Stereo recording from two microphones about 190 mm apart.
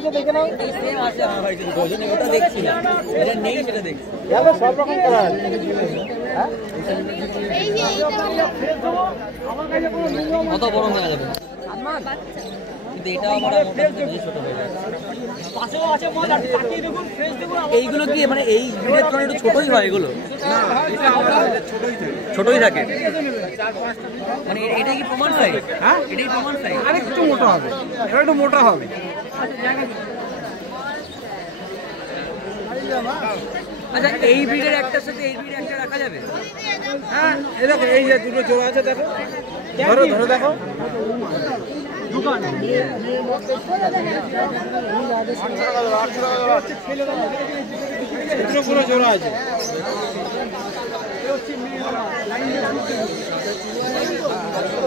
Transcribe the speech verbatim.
দেখে নাও এই আছে আমার ভাই যদি গোজনে ওটা দেখছি না এটা নেই সেটা দেখছি এবার সব রকম কালার হ্যাঁ এই যে এইটা আমার কাছে কোনো নিয়ম কত বড় হয়ে যাবে সম্মান কিন্তু এটা আমার মোটামুটি ছোট হয়ে যায় পাশেও আছে মজা তাকিয়ে দেখুন ফ্রেশ দেখুন এইগুলো কি মানে এই ইউনিটটা একটু ছোটই হয় এগুলো না এটা আমরা ছোটই থাকে ছোটই থাকে চার পাঁচটা মানে এটা কি প্রমাণ সাইজ হ্যাঁ এটাই প্রমাণ সাইজ আরেকটু মোটা হবে এটা একটু মোটা হবে আচ্ছা এই ব্রিডের একটার সাথে এই ব্রিড একটা রাখা যাবে হ্যাঁ এই দেখো এই যে দুটো জোড়া আছে দেখো ধরো ধরো দেখো দোকান দুটো পুরো জোড়া আছে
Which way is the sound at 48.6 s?
50° left (ahead or behind).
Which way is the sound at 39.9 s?
55° right (ahead or behind).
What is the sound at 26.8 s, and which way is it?
Speech, 55° right (ahead or behind).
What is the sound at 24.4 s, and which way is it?
Speech, 55° left (ahead or behind).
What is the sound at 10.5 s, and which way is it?
Speech, 30° left (ahead or behind).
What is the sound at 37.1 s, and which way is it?
Speech, 60° right (ahead or behind).